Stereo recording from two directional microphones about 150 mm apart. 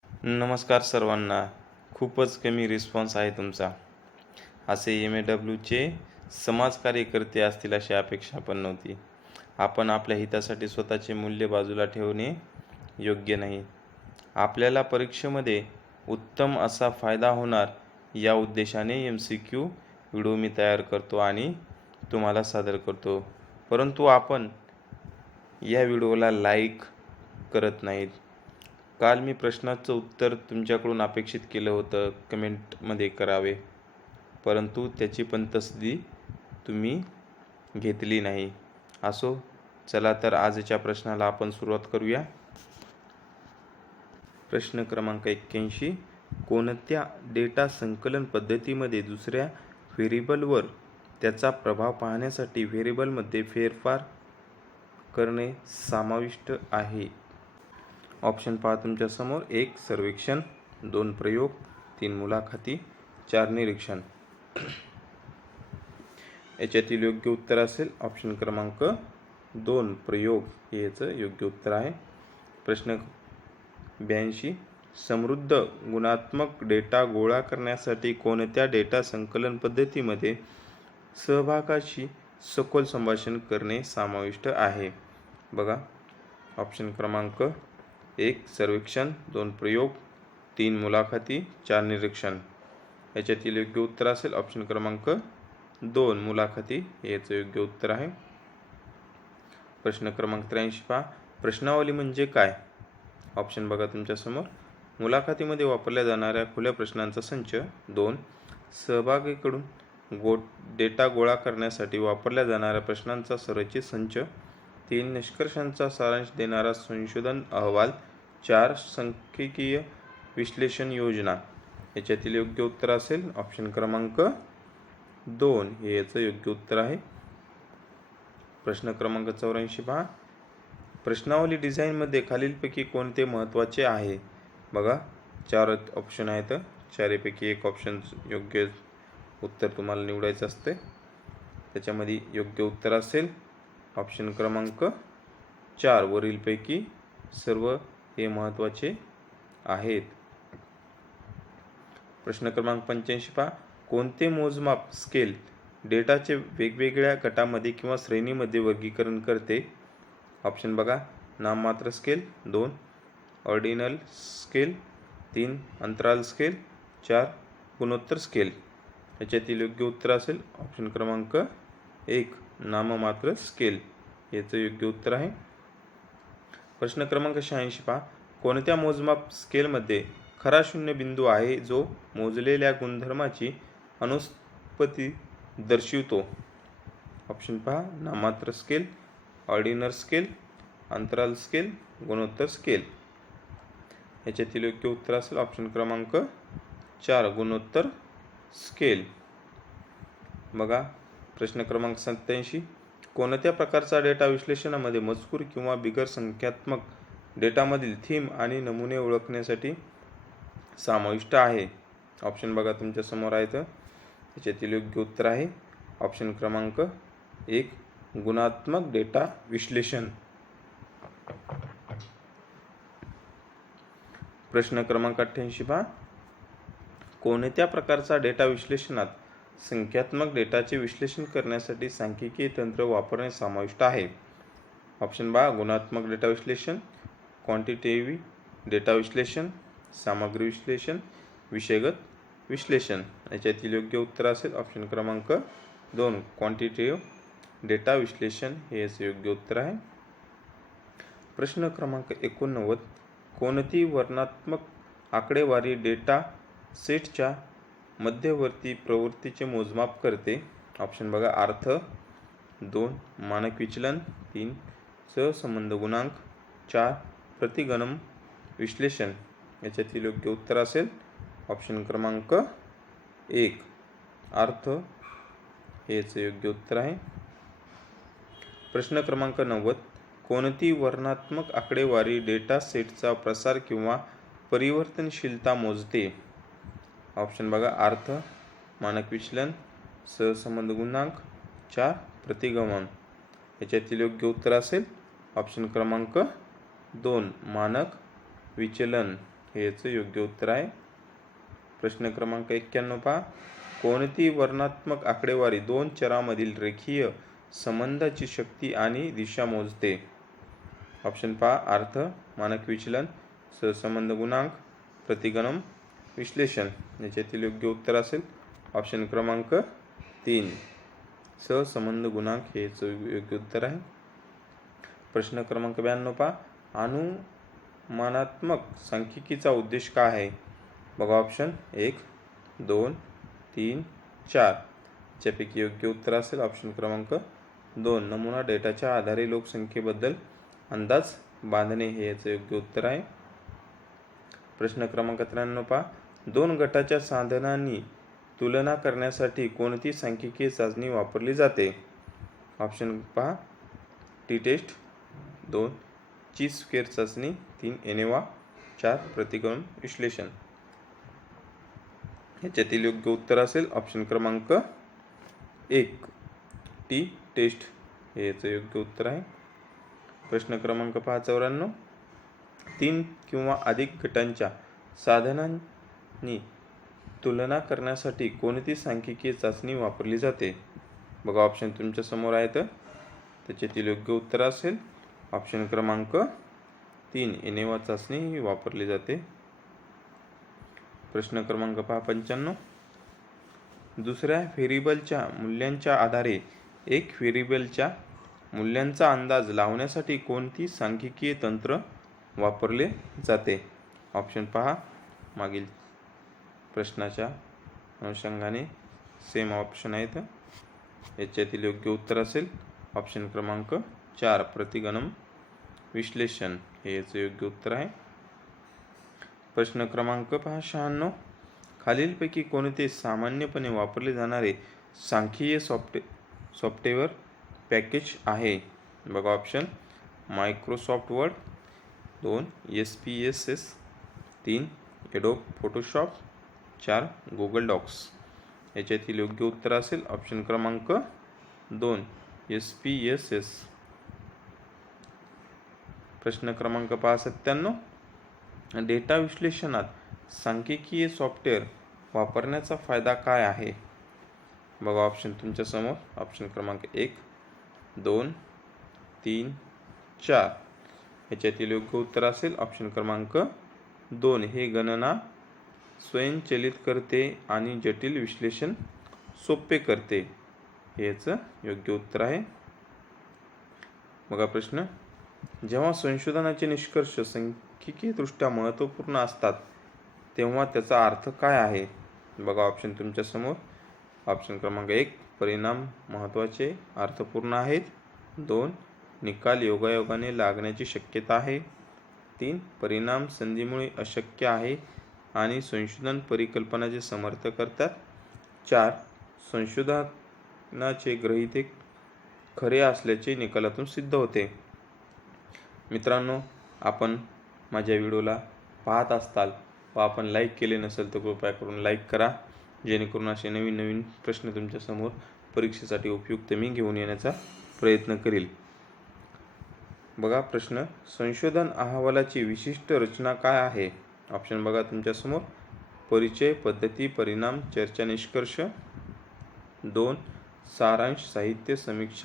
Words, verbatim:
नमस्कार सर्वांना. खूपच कमी रिस्पॉन्स आहे तुमचा. असे एम ए डब्ल्यूचे समाज कार्यकर्ते असतील अशी अपेक्षा पण नव्हती. आपण आपल्या हितासाठी स्वतःचे मूल्य बाजूला ठेवणे योग्य नाही. आपल्याला परीक्षेमध्ये उत्तम असा फायदा होणार या उद्देशाने एम सी क्यू व्हिडिओ मी तयार करतो आणि तुम्हाला सादर करतो. परंतु आपण या व्हिडिओला लाईक करत नाहीत. काल मी प्रश्नाचं उत्तर तुमच्याकडून अपेक्षित केलं होतं कमेंटमध्ये करावे, परंतु त्याची पण तसदी तुम्ही घेतली नाही. असो, चला तर आजच्या प्रश्नाला आपण सुरुवात करूया. प्रश्न क्रमांक एक्क्याऐंशी. कोणत्या डेटा संकलन पद्धतीमध्ये दुसऱ्या व्हेरिएबलवर त्याचा प्रभाव पाहण्यासाठी व्हेरिएबलमध्ये फेरफार करणे समाविष्ट आहे? ऑप्शन पहा तुमच्यासमोर. एक सर्वेक्षण, दोन प्रयोग, तीन मुलाखती, चार निरीक्षण. याच्यातील योग्य उत्तर असेल ऑप्शन क्रमांक दोन प्रयोग हे याचं योग्य उत्तर आहे. प्रश्न ब्याऐंशी. समृद्ध गुणात्मक डेटा गोळा करण्यासाठी कोणत्या डेटा संकलन पद्धतीमध्ये सहभागाशी सखोल संभाषण करणे समाविष्ट आहे? बघा, ऑप्शन क्रमांक एक सर्वेक्षण, दोन प्रयोग, तीन मुलाखती, चार निरीक्षण. याच्यातील योग्य उत्तर असेल ऑप्शन क्रमांक दोन मुलाखती हे याचं योग्य उत्तर आहे. प्रश्न क्रमांक त्र्याऐंशी पहा. प्रश्नावली म्हणजे काय? ऑप्शन बघा तुमच्यासमोर. मुलाखतीमध्ये वापरल्या जाणाऱ्या खुल्या प्रश्नांचा संच. दोन सहभागीकडून गो डेटा गोळा करण्यासाठी वापरल्या जाणाऱ्या प्रश्नांचा संरचित संच. तीन निष्कर्षांचा सारांश देणारा संशोधन अहवाल. चार सांख्यिकीय विश्लेषण योजना. याच्यातील योग्य उत्तर असेल ऑप्शन क्रमांक दोन हे याचं योग्य उत्तर आहे. प्रश्न क्रमांक चौऱ्याऐंशी पहा. प्रश्नावली डिझाईनमध्ये खालीलपैकी कोणते महत्त्वाचे आहे? बघा, चार ऑप्शन आहेत, चारपैकी एक ऑप्शन योग्य उत्तर तुम्हाला निवडायचं असते. त्याच्यामध्ये योग्य उत्तर असेल ऑप्शन क्रमांक चार. वरीलपैकी सर्व हे महत्त्वाचे आहेत. प्रश्न क्रमांक पंच्याऐंशी पहा. कोणते मोजमाप स्केल डेटाचे वेगवेगळ्या गटामध्ये किंवा श्रेणीमध्ये वर्गीकरण करते? ऑप्शन बघा. नाममात्र स्केल. दोन ऑर्डिनल स्केल. तीन अंतराल स्केल. चार गुणोत्तर स्केल. याच्यातील योग्य उत्तर असेल ऑप्शन क्रमांक एक नाममात्र स्केल याचं योग्य उत्तर आहे. प्रश्न क्रमांक शहाऐंशी पहा. कोणत्या मोजमाप स्केलमध्ये खरा शून्य बिंदू आहे जो मोजलेल्या गुणधर्माची अनुपस्थिती दर्शवितो? ऑप्शन पहा. नाममात्र स्केल, ऑर्डिनल स्केल, अंतराल स्केल, गुणोत्तर स्केल. याच्यातील योग्य उत्तर असेल ऑप्शन क्रमांक चार गुणोत्तर स्केल. बघा, प्रश्न क्रमांक सत्याऐंशी. कोणत्या प्रकारचा डेटा विश्लेषणामध्ये मजकूर किंवा बिगर संख्यात्मक डेटामधील थीम आणि नमुने ओळखण्यासाठी समाविष्ट आहे? ऑप्शन बघा तुमच्यासमोर आहेत. त्याच्यातील योग्य उत्तर आहे ऑप्शन क्रमांक एक गुणात्मक डेटा विश्लेषण. प्रश्न क्रमांक अठ्ठ्याऐंशी पहा. कोणत्या प्रकारचा डेटा विश्लेषणात संख्यात्मक डेटाचे विश्लेषण करण्यासाठी सांख्यिकीय तंत्र वापरणे समाविष्ट आहे? ऑप्शन बा. गुणात्मक डेटा विश्लेषण, क्वांटिटेटिव्ह डेटा विश्लेषण, सामग्री विश्लेषण, विषयगत विश्लेषण. याच्यातील योग्य उत्तर असेल ऑप्शन क्रमांक दोन क्वांटिटेटिव्ह डेटा विश्लेषण हे याचे योग्य उत्तर आहे. प्रश्न क्रमांक एकोणनव्वद. कोणती वर्णनात्मक आकडेवारी डेटा सेटच्या मध्यवर्ती प्रवृत्तीचे मोजमाप करते? ऑप्शन बघा. अर्थ. दोन मानक विचलन. तीन सहसंबंध गुणांक. चार प्रतिगणन विश्लेषण. याच्यातील योग्य उत्तर असेल ऑप्शन क्रमांक एक. अर्थ हेच योग्य उत्तर आहे. प्रश्न क्रमांक नव्वद. कोणती वर्णनात्मक आकडेवारी डेटा सेटचा प्रसार किंवा परिवर्तनशीलता मोजते? ऑप्शन बघा. अर्थ, मानक विचलन, सहसंबंध गुणांक, चार प्रतिगमन. याच्यातील योग्य उत्तर असेल ऑप्शन क्रमांक दोन, मानक विचलन हेच योग्य उत्तर आहे. प्रश्न क्रमांक एक्क्याण्णव पहा. कोणती वर्णनात्मक आकडेवारी दोन चरामधील रेखीय संबंधाची शक्ती आणि दिशा मोजते? ऑप्शन पहा. अर्थ, मानक विचलन, सहसंबंध गुणांक, प्रतिगमन, विश्लेषण. याच्यातील योग्य उत्तर असेल ऑप्शन क्रमांक तीन, सहसंबंध गुणांक हेच योग्य उत्तर आहे. प्रश्न क्रमांक ब्याण्णव पहा. अनुमानात्मक सांख्यिकीचा उद्देश काय आहे? बघा ऑप्शन एक, दोन, तीन, चार. यापैकी योग्य उत्तर असेल ऑप्शन क्रमांक दोन, नमुना डेटाच्या आधारे लोकसंख्येबद्दल अंदाज बांधणे हे याचं योग्य उत्तर आहे. प्रश्न क्रमांक त्र्याण्णव पहा. दोन गटाच्या साधनांनी तुलना करण्यासाठी कोणती सांख्यिकीय चाचणी वापरली जाते? ऑप्शन पहा. टी टेस्ट, दोन ची स्क्वेअर चाचणी, तीन एनेवा, चार प्रतिगमन विश्लेषण. ह्याच्यातील योग्य उत्तर असेल ऑप्शन क्रमांक एक, टी टेस्ट हे याचं योग्य उत्तर आहे. प्रश्न क्रमांक पहा चौऱ्याण्णव. तीन किंवा अधिक गटांच्या साधनांनी तुलना करण्यासाठी कोणती सांख्यिकीय चाचणी वापरली जाते? बघा ऑप्शन तुमच्या समोर आहेत. त्याच्यातील योग्य उत्तर असेल ऑप्शन क्रमांक तीन, एनेवा चाचणी ही वापरली जाते. प्रश्न क्रमांक पहा पंच्याण्णव. दुसऱ्या व्हेरिएबलच्या मूल्यांच्या आधारे एक व्हेरिएबलच्या मूल्यांचा अंदाज लावण्यासाठी कोणती सांख्यिकीय तंत्र वापरले जाते? ऑप्शन पहा. मागील प्रश्नाच्या अनुषंगाने सेम ऑप्शन आहेत. याच्यातील योग्य उत्तर असेल ऑप्शन क्रमांक चार, प्रतिगमन विश्लेषण हे याचं योग्य उत्तर आहे. प्रश्न क्रमांक पहा शहाण्णव. खालीलपैकी कोणते सामान्यपणे वापरले जाणारे सांख्यिकीय सॉफ्ट सॉफ्टवेअर पॅकेज आहे? बघा ऑप्शन. मायक्रोसॉफ्ट वर्ड, दोन एस पी एस एस, तीन एडोब फोटोशॉप, चार गुगल डॉक्स. याच्यातील योग्य उत्तर असेल ऑप्शन क्रमांक दोन, एस पी एस एस. प्रश्न क्रमांक पहा सत्त्याण्णव. डेटा विश्लेषणात सांख्यिकीय सॉफ्टवेअर वापरण्याचा फायदा काय आहे? बघा ऑप्शन तुमच्या समोर. ऑप्शन क्रमांक एक, दोन, तीन, चार. याच्यातील योग्य उत्तर असेल ऑप्शन क्रमांक दोन, हे गणना स्वयंचलित करते आणि जटिल विश्लेषण सोपे करते. हेच योग्य उत्तर आहे. बघा प्रश्न. जेव्हा संशोधनाचे निष्कर्ष सांख्यिकीयदृष्ट्या महत्त्वपूर्ण असतात तेव्हा त्याचा अर्थ काय आहे? बघा ऑप्शन तुमच्या समोर. ऑप्शन क्रमांक एक, परिणाम महत्त्वाचे अर्थपूर्ण आहेत, दोन निकाल योगायोगाने लागण्याची शक्यता आहे, तीन परिणाम संधीमुळे अशक्य आहे आणि संशोधन परिकल्पनाचे समर्थन करतात, चार संशोधनाचे गृहीतक खरे असल्याचे निकालातून सिद्ध होते. मित्रांनो, आपण माझ्या व्हिडिओला पाहत असताल व आपण लाईक केले नसेल तर कृपया करून लाईक करा, जेणेकरून असे नवीन नवीन प्रश्न तुमच्यासमोर परीक्षेसाठी उपयुक्त मी घेऊन येण्याचा प्रयत्न करील. बघा प्रश्न. संशोधन अहवालाची विशिष्ट रचना काय आहे? ऑप्शन बघा तुमच्यासमोर. परिचय, पद्धती, परिणाम, चर्चा, निष्कर्ष, दोन सारांश, साहित्य, समीक्षा.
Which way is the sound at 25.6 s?
Centre (ahead or behind).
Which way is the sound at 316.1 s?
10° right (ahead or behind).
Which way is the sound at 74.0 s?
10° right (ahead or behind).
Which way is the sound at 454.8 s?
10° right (ahead or behind).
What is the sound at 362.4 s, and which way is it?
Speech, 10° right (ahead or behind).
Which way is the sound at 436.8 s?
5° left (ahead or behind).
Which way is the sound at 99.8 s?
5° right (ahead or behind).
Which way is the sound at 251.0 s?
10° right (ahead or behind).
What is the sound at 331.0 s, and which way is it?
A man's voice, 15° right (ahead or behind).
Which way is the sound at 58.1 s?
10° right (ahead or behind).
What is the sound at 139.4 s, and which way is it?
Speech, 10° right (ahead or behind).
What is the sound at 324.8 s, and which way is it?
A man's voice, 10° right (ahead or behind).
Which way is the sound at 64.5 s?
35° right (ahead or behind).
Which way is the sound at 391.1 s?
15° right (ahead or behind).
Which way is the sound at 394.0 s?
5° right (ahead or behind).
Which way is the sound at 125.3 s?
15° right (ahead or behind).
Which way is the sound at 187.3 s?
10° right (ahead or behind).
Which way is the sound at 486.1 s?
10° right (ahead or behind).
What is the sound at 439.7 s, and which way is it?
Speech, 10° right (ahead or behind).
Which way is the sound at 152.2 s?
10° right (ahead or behind).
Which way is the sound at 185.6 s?
5° right (ahead or behind).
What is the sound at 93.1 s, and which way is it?
Speech, 5° right (ahead or behind).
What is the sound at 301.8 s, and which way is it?
A man's voice, 15° right (ahead or behind).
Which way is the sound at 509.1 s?
10° right (ahead or behind).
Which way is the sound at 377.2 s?
10° right (ahead or behind).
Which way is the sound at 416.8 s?
5° right (ahead or behind).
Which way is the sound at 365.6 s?
10° right (ahead or behind).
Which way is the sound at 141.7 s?
10° right (ahead or behind).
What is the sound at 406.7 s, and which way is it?
Speech, 10° right (ahead or behind).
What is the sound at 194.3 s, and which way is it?
Speech, 5° right (ahead or behind).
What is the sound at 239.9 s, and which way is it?
Speech, 15° right (ahead or behind).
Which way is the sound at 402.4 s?
10° right (ahead or behind).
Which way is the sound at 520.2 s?
10° right (ahead or behind).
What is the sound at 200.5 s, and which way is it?
Speech, 10° right (ahead or behind).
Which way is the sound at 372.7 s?
10° right (ahead or behind).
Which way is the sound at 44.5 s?
10° right (ahead or behind).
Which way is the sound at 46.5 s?
10° right (ahead or behind).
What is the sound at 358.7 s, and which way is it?
Speech, centre (ahead or behind).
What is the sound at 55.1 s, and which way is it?
Speech, 10° right (ahead or behind).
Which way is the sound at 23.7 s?
5° right (ahead or behind).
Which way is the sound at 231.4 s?
10° right (ahead or behind).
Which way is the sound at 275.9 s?
15° right (ahead or behind).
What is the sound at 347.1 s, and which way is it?
Speech, 10° right (ahead or behind).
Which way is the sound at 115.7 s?
10° right (ahead or behind).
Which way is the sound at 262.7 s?
Centre (ahead or behind).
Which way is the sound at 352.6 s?
5° right (ahead or behind).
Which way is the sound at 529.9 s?
10° right (ahead or behind).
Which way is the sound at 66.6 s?
10° right (ahead or behind).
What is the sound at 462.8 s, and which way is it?
Speech, 15° right (ahead or behind).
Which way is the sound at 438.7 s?
10° right (ahead or behind).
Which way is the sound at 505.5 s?
10° right (ahead or behind).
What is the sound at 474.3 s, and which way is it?
Speech, 10° right (ahead or behind).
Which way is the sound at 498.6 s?
15° right (ahead or behind).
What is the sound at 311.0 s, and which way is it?
A man's voice, 15° right (ahead or behind).